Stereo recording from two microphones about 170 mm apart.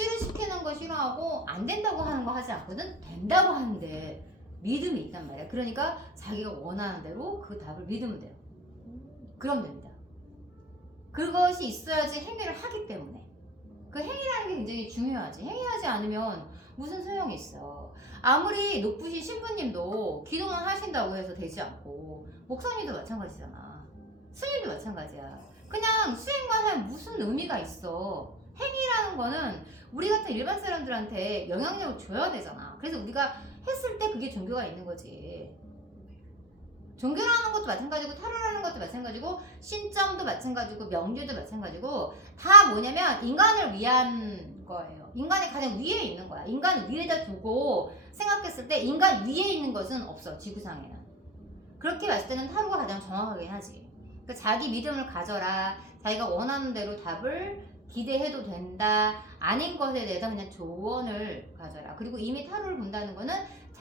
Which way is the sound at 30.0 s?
20° right (ahead or behind).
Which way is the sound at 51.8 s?
20° right (ahead or behind).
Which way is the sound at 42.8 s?
15° right (ahead or behind).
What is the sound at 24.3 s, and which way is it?
A woman's voice, 20° right (ahead or behind).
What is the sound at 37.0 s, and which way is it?
A woman's voice, 20° right (ahead or behind).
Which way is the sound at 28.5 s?
15° right (ahead or behind).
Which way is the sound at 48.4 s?
20° right (ahead or behind).